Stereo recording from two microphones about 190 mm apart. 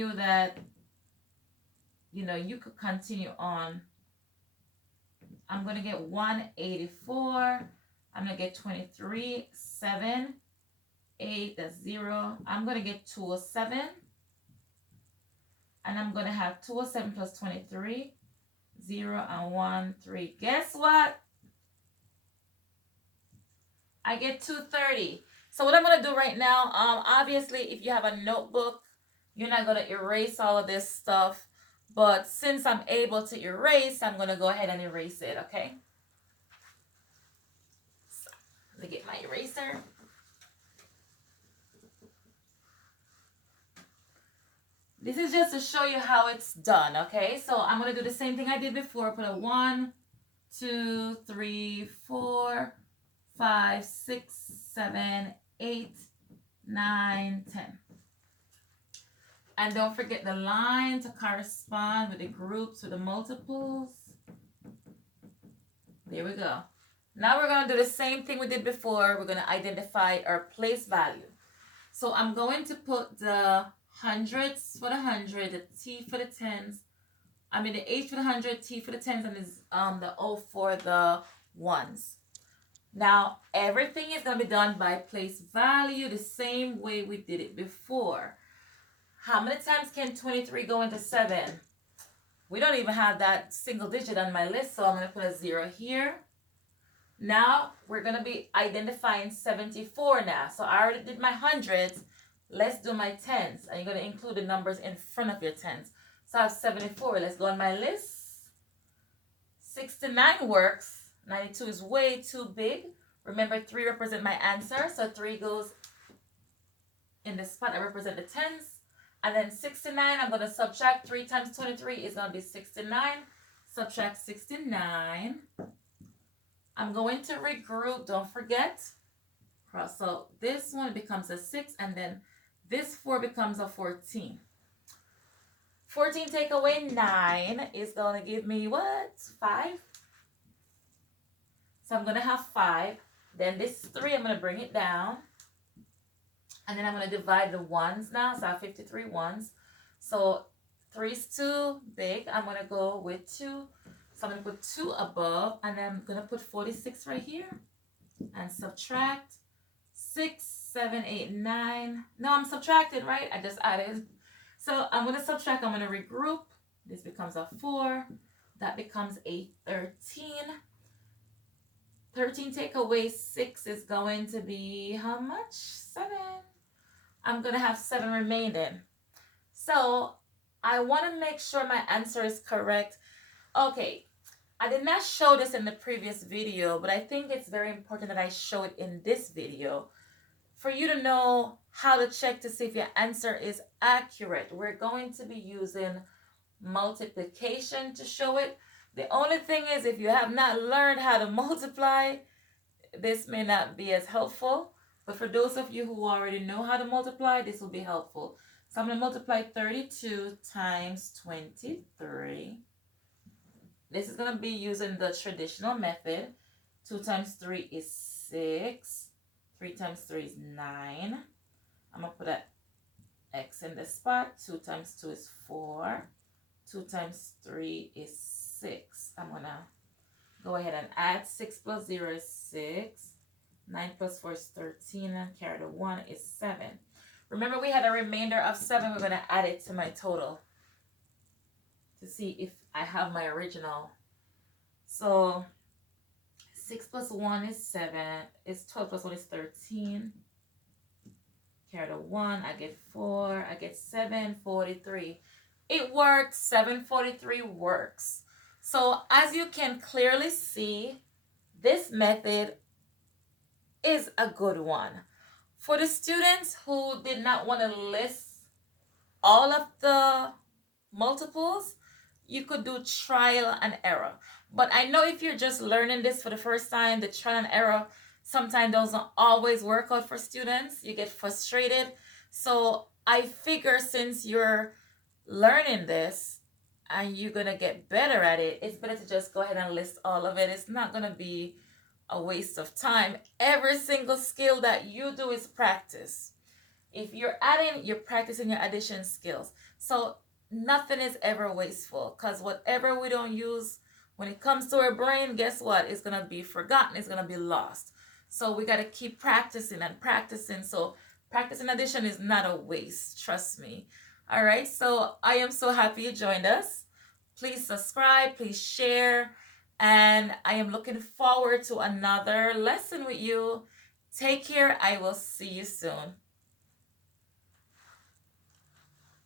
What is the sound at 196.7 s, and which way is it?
A woman's voice, 20° right (ahead or behind).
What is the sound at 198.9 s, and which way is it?
A woman's voice, 20° right (ahead or behind).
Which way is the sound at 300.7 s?
25° right (ahead or behind).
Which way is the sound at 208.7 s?
15° right (ahead or behind).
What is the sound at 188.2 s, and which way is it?
A woman's voice, 20° right (ahead or behind).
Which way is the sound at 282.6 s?
20° right (ahead or behind).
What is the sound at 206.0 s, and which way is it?
A woman's voice, 20° right (ahead or behind).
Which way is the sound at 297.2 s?
20° right (ahead or behind).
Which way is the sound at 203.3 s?
20° right (ahead or behind).